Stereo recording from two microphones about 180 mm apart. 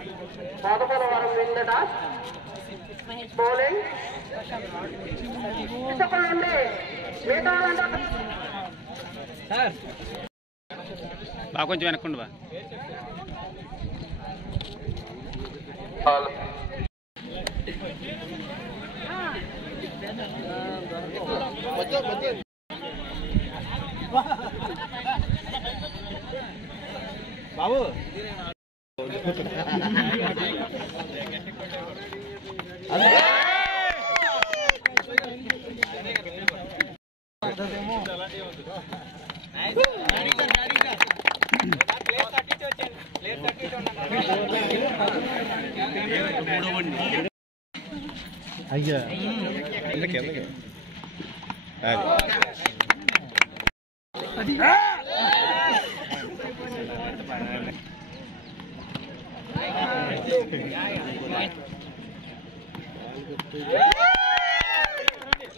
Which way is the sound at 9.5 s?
65° right (ahead or behind).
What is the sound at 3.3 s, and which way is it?
Speech, 20° right (ahead or behind).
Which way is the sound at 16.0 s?
5° left (ahead or behind).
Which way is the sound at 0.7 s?
20° right (ahead or behind).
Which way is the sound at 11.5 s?
5° right (ahead or behind).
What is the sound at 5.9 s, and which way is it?
A man's voice, 15° right (ahead or behind).